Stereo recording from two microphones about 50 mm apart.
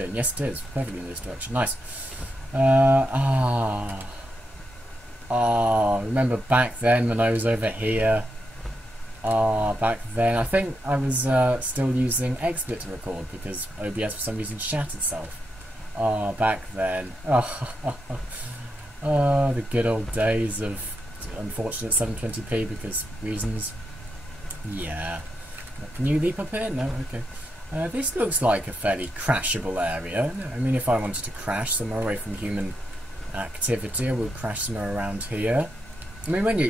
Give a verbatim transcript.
Yes, it is. Perfectly in this direction. Nice. Uh, ah. Ah, remember back then when I was over here? Ah, back then. I think I was uh, still using XSplit to record because O B S for some reason shat itself. Ah, back then. Oh, oh, the good old days of unfortunate seven twenty p because reasons. Yeah. Can you leap up here? No? Okay. Uh, this looks like a fairly crashable area. I mean, if I wanted to crash somewhere away from human activity, I would crash somewhere around here. I mean, when you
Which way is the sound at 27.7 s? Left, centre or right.
Right.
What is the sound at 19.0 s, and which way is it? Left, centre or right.
Speech, right.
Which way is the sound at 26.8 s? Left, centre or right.
Right.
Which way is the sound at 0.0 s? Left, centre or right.
Right.